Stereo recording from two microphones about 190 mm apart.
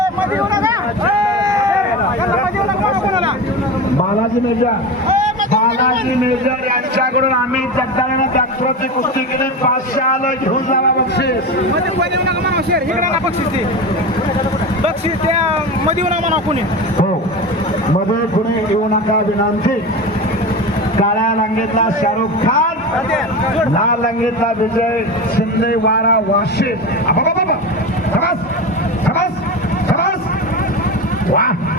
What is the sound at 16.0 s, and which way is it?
Speech, 40° right (ahead or behind).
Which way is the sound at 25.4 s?
55° left (ahead or behind).